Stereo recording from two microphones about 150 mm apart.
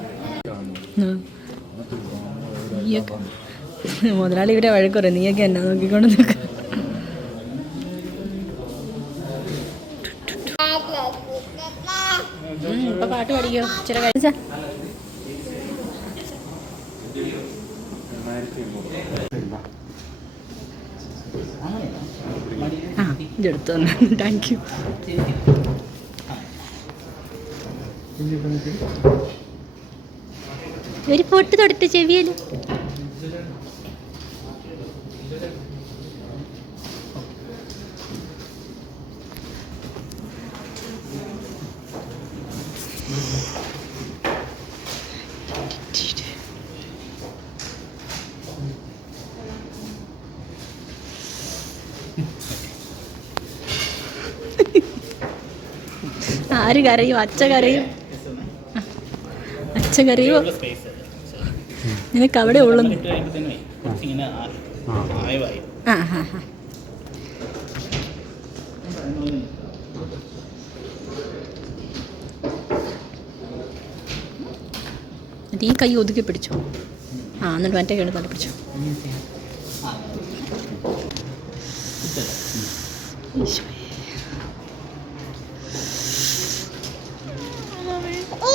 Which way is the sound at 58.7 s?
Centre (ahead or behind).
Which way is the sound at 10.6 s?
25° left (ahead or behind).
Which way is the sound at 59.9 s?
30° left (ahead or behind).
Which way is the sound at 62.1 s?
15° left (ahead or behind).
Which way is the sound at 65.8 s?
5° left (ahead or behind).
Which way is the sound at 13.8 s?
5° right (ahead or behind).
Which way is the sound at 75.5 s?
5° right (ahead or behind).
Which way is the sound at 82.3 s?
Centre (ahead or behind).